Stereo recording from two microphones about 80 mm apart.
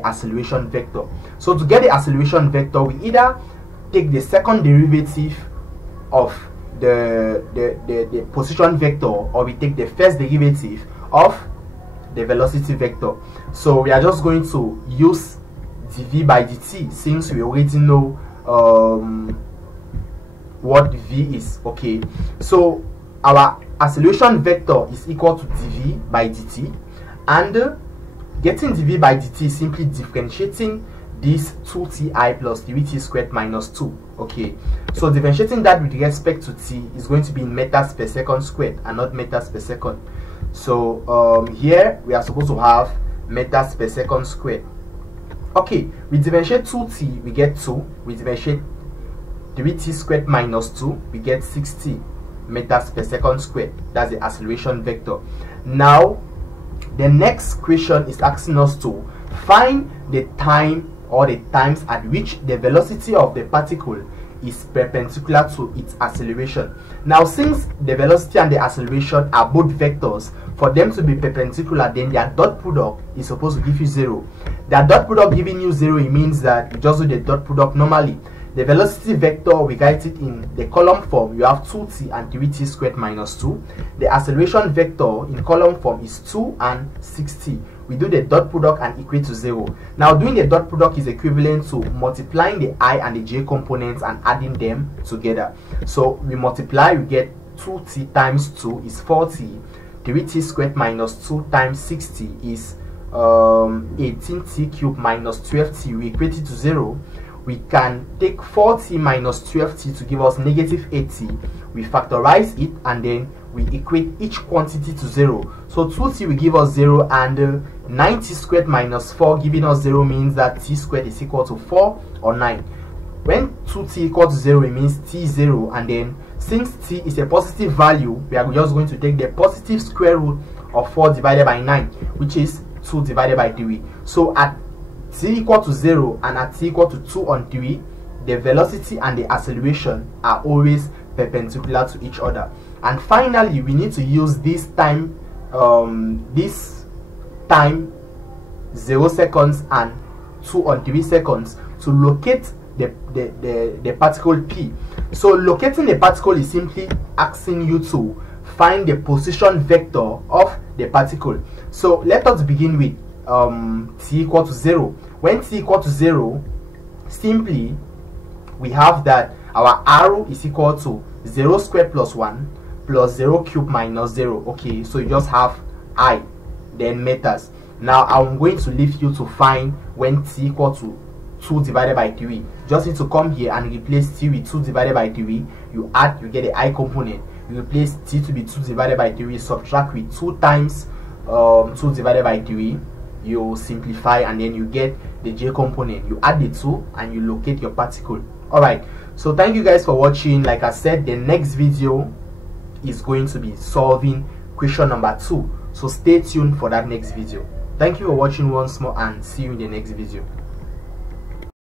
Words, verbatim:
acceleration vector. So to get the acceleration vector, we either take the second derivative of the, the, the, the position vector, or we take the first derivative of the velocity vector. So we are just going to use dv by dt since we already know um, what v is. Okay, so our acceleration vector is equal to dv by dt, and uh, getting dv by dt is simply differentiating this two t I plus three t squared minus two. Okay, so differentiating that with respect to t is going to be in meters per second squared and not meters per second. So um, here we are supposed to have meters per second squared. Okay, we differentiate two t, we get two. We differentiate three t squared minus two, we get sixty meters per second squared. That's the acceleration vector. Now the next question is asking us to find the time or the times at which the velocity of the particle is perpendicular to its acceleration. Now since the velocity and the acceleration are both vectors, for them to be perpendicular, then their dot product is supposed to give you zero. Their dot product giving you zero, it means that you just do the dot product normally. The velocity vector, we write it in the column form, you have two t and three t squared minus two. The acceleration vector in column form is two and sixty. We do the dot product and equate to zero. Now doing the dot product is equivalent to multiplying the I and the j components and adding them together. So we multiply, we get two t times two is forty. three t squared minus two times sixty is um, eighteen t cubed minus twelve t. We equate it to zero. We can take forty minus twelve t to give us negative eighty. We factorize it and then we equate each quantity to zero. So two t will give us zero, and uh, nine t squared minus four giving us zero means that t squared is equal to four or nine. When two t equal to zero, it means t is zero, and then since t is a positive value, we are just going to take the positive square root of four divided by nine, which is two divided by three. So at t equal to zero and at t equal to two on three, the velocity and the acceleration are always perpendicular to each other. And finally, we need to use this time um, this time zero seconds and two on three seconds to locate the, the, the, the particle p. So locating the particle is simply asking you to find the position vector of the particle. So let us begin with um, t equal to zero. When t equal to zero, simply we have that our arrow is equal to zero squared plus one plus zero cubed minus zero. Okay, so you just have I, then meters. Now I'm going to leave you to find when t equal to two divided by three. Just need to come here and replace t with two divided by three. You add, you get the I component. You replace t to be two divided by three, subtract with two times um, two divided by three. You simplify and then you get the j component. You add the two and you locate your particle. Alright, so thank you guys for watching. Like I said, the next video is going to be solving question number two. So stay tuned for that next video. Thank you for watching once more, and see you in the next video.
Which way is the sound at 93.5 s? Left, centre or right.
Right.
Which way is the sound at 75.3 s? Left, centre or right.
Right.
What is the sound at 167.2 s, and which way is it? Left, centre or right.
Speech, right.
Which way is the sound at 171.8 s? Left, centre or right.
Right.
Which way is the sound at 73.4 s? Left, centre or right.
Left.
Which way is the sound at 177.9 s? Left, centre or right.
Centre.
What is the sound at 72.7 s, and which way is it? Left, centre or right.
Speech, centre.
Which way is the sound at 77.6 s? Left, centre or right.
Centre.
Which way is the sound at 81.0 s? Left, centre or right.
Right.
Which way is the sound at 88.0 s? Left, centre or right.
Right.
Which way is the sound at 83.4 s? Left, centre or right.
Centre.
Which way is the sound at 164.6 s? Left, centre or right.
Right.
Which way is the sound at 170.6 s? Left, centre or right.
Right.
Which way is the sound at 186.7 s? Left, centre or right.
Right.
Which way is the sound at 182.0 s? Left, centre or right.
Right.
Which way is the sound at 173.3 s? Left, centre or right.
Right.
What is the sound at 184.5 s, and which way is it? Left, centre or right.
Speech, right.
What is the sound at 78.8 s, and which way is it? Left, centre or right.
Speech, right.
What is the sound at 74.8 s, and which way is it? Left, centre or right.
Speech, centre.